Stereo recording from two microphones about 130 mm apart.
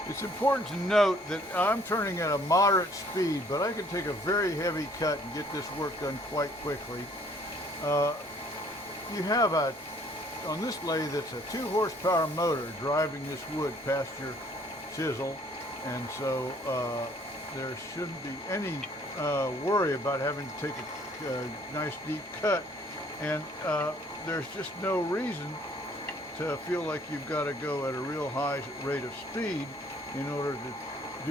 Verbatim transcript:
It's important to note that I'm turning at a moderate speed, but I can take a very heavy cut and get this work done quite quickly. Uh, you have a, on this lathe, it's a two horsepower motor driving this wood past your chisel, and so uh, there shouldn't be any uh, worry about having to take a, a nice deep cut, and uh, there's just no reason to feel like you've got to go at a real high rate of speed in order to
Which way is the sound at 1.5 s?
15° left (ahead or behind).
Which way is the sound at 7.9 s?
25° left (ahead or behind).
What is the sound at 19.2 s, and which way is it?
Speech, 20° left (ahead or behind).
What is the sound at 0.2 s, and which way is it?
Speech, 15° left (ahead or behind).